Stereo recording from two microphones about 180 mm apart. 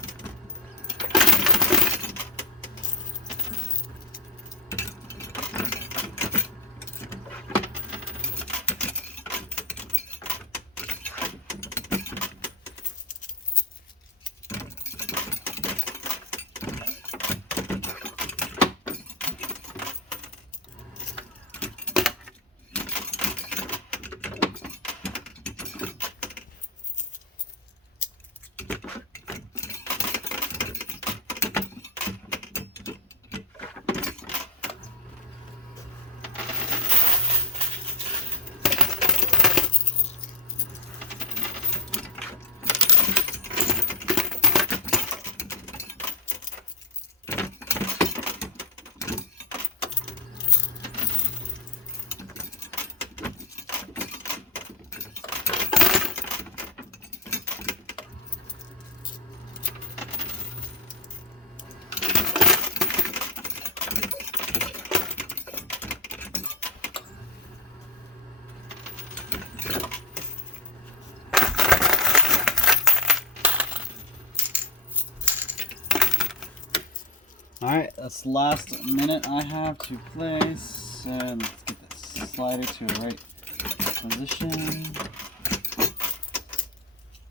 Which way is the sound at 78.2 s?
20° left (ahead or behind).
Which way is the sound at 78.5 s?
10° left (ahead or behind).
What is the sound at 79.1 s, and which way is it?
Speech, 30° left (ahead or behind).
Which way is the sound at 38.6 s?
Centre (ahead or behind).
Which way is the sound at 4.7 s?
15° left (ahead or behind).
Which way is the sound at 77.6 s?
50° left (ahead or behind).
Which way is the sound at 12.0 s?
10° left (ahead or behind).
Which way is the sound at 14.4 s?
15° left (ahead or behind).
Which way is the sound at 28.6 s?
10° left (ahead or behind).